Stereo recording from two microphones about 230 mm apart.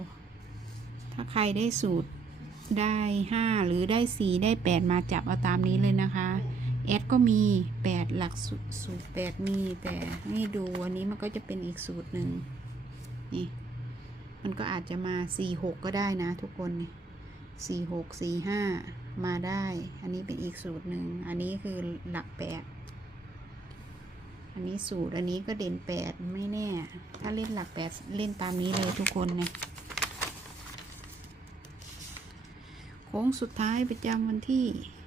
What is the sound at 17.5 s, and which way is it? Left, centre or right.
A woman's voice, centre.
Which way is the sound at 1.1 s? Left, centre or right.
Right.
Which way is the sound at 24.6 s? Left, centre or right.
Right.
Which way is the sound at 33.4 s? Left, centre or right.
Right.